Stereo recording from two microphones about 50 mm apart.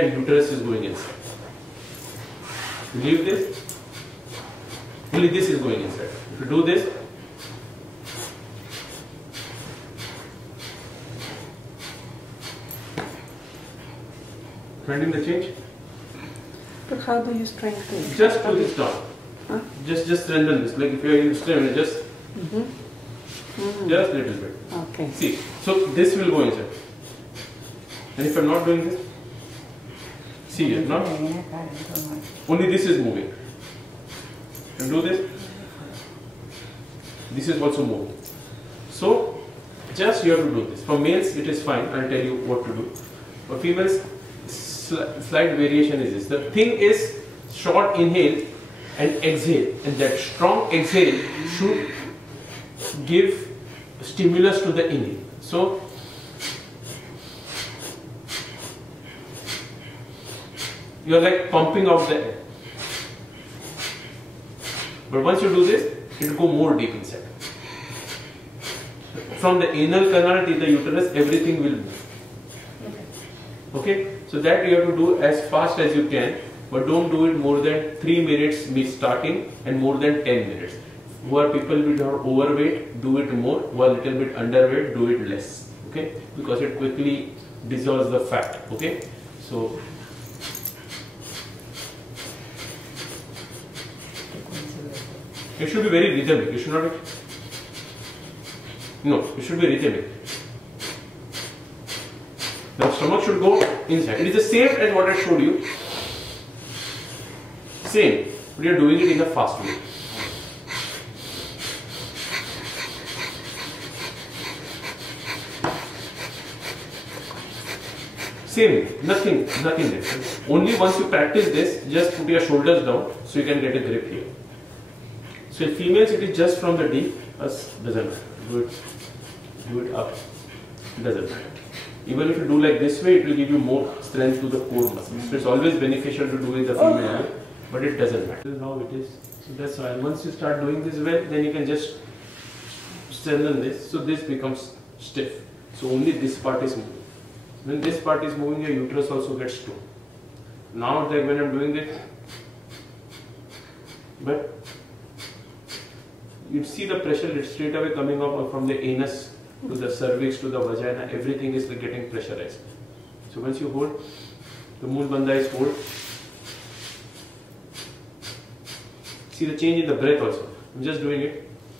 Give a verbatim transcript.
uterus is going inside. Believe this? Only this is going inside. If you do this, finding the change? But how do you strengthen? Just do this down. Huh? Just just strengthen this. Like if you are in strength, just mm-hmm. Mm-hmm. just a little bit. Okay. See, so this will go inside. And if I am not doing this, see here, no? Only this is moving. And do this. This is also moving. So just you have to do this. For males, it is fine. I'll tell you what to do. For females, slight variation is this. The thing is short inhale and exhale, and that strong exhale should give stimulus to the inhale. So you are like pumping out the air. But once you do this, it will go more deep inside. From the anal canal to the uterus, everything will move. Okay, so that you have to do as fast as you can, but don't do it more than three minutes mid starting and more than ten minutes. Who are people who are overweight, do it more. Who are a little bit underweight, do it less. Okay, because it quickly dissolves the fat. Okay, so it should be very rhythmic. It should not be. No, it should be rhythmic. The stomach should go inside. It is the same as what I showed you. Same, but you are doing it in a fast way. Same, nothing, nothing different. Only once you practice this, just put your shoulders down so you can get a grip here. So in females, it is just from the deep. Us doesn't matter. Do it, do it up. Doesn't matter. Even if you do like this way, it will give you more strength to the core muscles. So it's always beneficial to do it the female way, but it doesn't matter. This is how it is. So that's why once you start doing this well, then you can just strengthen this. So this becomes stiff. So only this part is moving. When this part is moving, your uterus also gets strong. Now like when I'm doing this, but you see the pressure straight away coming up from the anus to the cervix to the vagina, everything is getting pressurized. So once you hold, the mool bandha is hold. See the change in the breath also. I'm just doing it.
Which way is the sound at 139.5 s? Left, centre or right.
Centre.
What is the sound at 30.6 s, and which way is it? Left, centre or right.
A man's voice, centre.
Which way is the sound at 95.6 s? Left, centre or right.
Centre.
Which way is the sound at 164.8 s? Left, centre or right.
Centre.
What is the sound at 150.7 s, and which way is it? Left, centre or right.
Speech, centre.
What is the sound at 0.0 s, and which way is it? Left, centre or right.
A man's voice, centre.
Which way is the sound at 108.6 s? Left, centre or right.
Centre.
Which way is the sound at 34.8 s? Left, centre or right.
Centre.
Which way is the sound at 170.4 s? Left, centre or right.
Centre.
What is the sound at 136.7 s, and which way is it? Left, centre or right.
A man's voice, right.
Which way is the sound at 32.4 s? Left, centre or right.
Centre.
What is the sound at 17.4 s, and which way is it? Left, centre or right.
A woman's voice, left.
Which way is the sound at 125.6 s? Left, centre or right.
Centre.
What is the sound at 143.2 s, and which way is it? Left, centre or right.
A man's voice, centre.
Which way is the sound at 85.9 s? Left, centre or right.
Centre.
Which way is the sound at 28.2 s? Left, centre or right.
Centre.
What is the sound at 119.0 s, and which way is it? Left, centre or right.
A man's voice, centre.